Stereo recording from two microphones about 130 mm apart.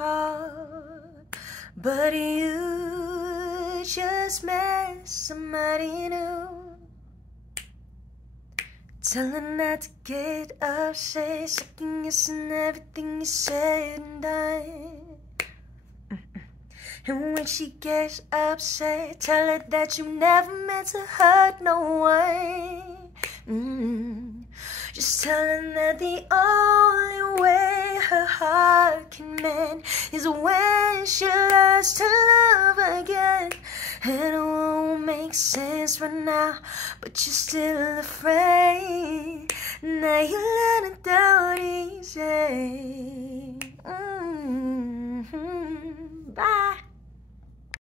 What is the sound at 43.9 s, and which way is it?
Humming, 35° right (ahead or behind).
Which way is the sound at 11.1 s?
25° right (ahead or behind).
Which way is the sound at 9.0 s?
65° right (ahead or behind).